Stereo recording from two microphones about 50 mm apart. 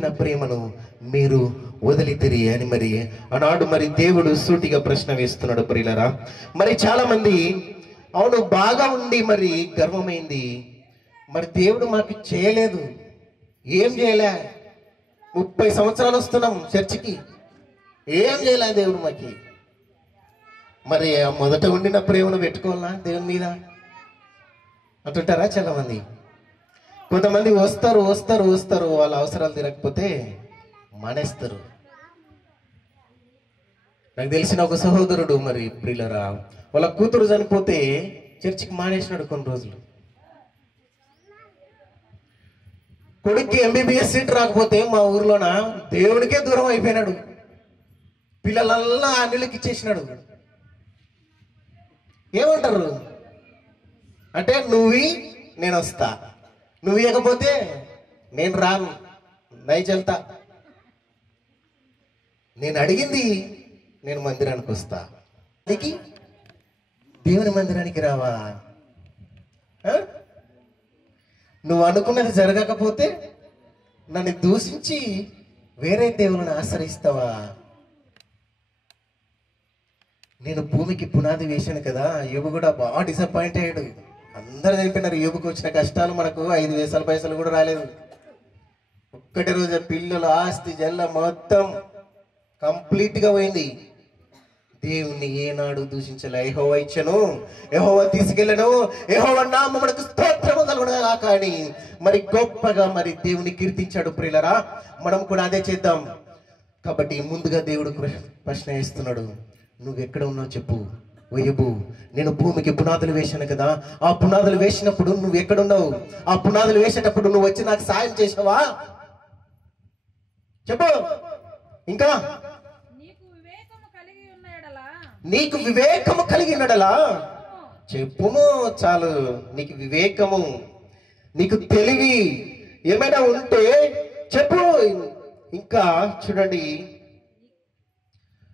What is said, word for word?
ప్రేమను మీరు వదిలితిరి అని మరి ఆనాడు మరి దేవుడు సూటిగా ప్రశ్న వేస్తున్నాడు ప్రియులారా. మరి చాలా మంది అవును బాగా ఉండి మరి గర్వమైంది, మరి దేవుడు మాకు చేయలేదు, ఏం చేయలే, ముప్పై సంవత్సరాలు వస్తున్నాం చర్చికి, ఏం చేయలే దేవుడు మాకి. మరి మొదట ఉండిన ప్రేమను పెట్టుకోవాలా దేవుని మీద అంటుంటారా చాలా మంది. కొంతమంది వస్తారు వస్తారు వస్తారు వాళ్ళ అవసరాలు తీరకపోతే మానేస్తారు. నాకు తెలిసిన ఒక సహోదరుడు మరి ప్రియులరా వాళ్ళ కూతురు చనిపోతే చర్చికి మానేసినాడు కొన్ని రోజులు. కొడుక్కి ఎంబీబీఎస్ సీట్ రాకపోతే మా ఊర్లోన దేవుడికే దూరం అయిపోయినాడు, పిల్లలల్లా అన్నిళ్ళకి ఇచ్చేసినాడు. ఏమంటారు అంటే నువ్వు నేను వస్తా, నువ్వు ఇవ్వకపోతే నేను రాను, నైచెల్తా, నేను అడిగింది నేను మందిరానికి వస్తా, నీకు దేవుని మందిరానికి రావా, నువ్వు అనుకున్నది జరగకపోతే నన్ను దూషించి వేరే దేవులను ఆశ్రయిస్తావా. నేను భూమికి పునాది వేశాను కదా. యోబు కూడా బాగా డిసప్పాయింట్ అయ్యాడు. అందరూ చెప్పినారు యోబుకి వచ్చిన కష్టాలు మనకు ఐదు వేసాల పైసలు కూడా రాలేదు. ఒక్కటి రోజు పిల్లలు ఆస్తి జల్ల మొత్తం కంప్లీట్గా పోయింది. దేవుణ్ణి ఏనాడు దూషించలే. యెహోవా ఇచ్చను, యెహోవా తీసుకెళ్ళను, యెహోవా నామమునకు స్తోత్రము కలుగునుగాక అని మరి గొప్పగా మరి దేవుని కీర్తించాడు. ప్రియులారా మనం కూడా అదే చేద్దాం. కాబట్టి ముందుగా దేవుడు ప్రశ్న వేస్తున్నాడు, నువ్వెక్కడ ఉన్నావు చెప్పు. ఓయబు నేను భూమికి పునాదులు వేశాను కదా, ఆ పునాదులు వేసినప్పుడు నువ్వు ఎక్కడున్నావు, ఆ పునాదులు వేసేటప్పుడు నువ్వు వచ్చి నాకు సాయం చేసావా చెప్పు. ఇంకా నీకు వివేకము కలిగి ఉన్నడలా చెప్పుము చాలు. నీకు వివేకము, నీకు తెలివి ఏమైనా ఉంటే చెప్పు. ఇంకా చూడండి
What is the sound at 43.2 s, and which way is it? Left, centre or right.
A man's voice, centre.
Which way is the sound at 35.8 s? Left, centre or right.
Centre.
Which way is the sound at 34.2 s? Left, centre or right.
Centre.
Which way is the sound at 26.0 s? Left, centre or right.
Centre.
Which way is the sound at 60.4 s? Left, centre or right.
Centre.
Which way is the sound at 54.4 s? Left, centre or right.
Centre.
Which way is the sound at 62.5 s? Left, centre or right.
Centre.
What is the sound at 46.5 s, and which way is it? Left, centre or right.
A woman's voice, centre.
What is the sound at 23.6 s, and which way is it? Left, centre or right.
Children playing, centre.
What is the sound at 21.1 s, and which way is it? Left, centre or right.
A man's voice, centre.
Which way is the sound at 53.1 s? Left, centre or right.
Centre.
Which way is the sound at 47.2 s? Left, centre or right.
Centre.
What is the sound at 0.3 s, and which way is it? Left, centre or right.
A man's voice, centre.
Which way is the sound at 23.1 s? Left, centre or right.
Centre.